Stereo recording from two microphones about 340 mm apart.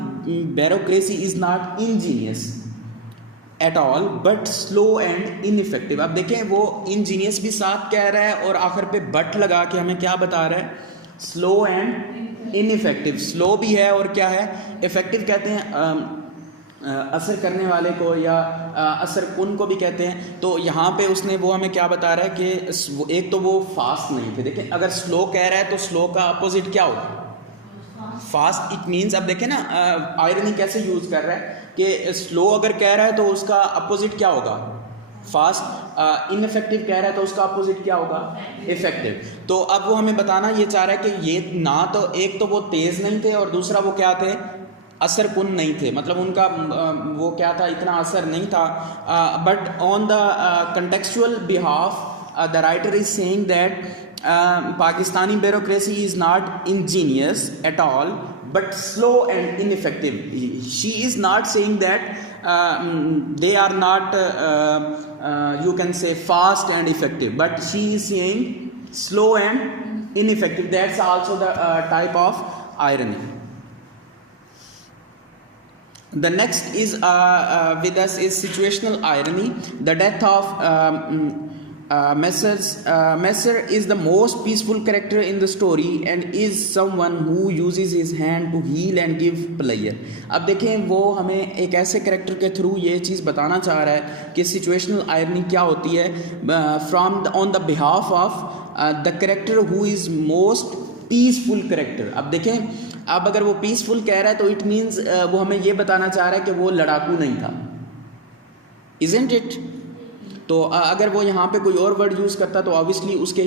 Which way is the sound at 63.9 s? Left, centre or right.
Right.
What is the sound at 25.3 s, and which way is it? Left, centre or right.
A man's voice, centre.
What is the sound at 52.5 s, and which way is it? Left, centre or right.
A man's voice, right.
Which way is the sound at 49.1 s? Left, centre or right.
Centre.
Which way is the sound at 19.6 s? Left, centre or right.
Centre.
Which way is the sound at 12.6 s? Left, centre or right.
Centre.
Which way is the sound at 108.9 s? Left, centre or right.
Centre.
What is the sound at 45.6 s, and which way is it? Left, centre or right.
Speech, centre.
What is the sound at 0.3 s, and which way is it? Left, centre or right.
Speech, centre.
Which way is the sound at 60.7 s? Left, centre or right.
Centre.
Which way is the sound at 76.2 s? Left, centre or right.
Centre.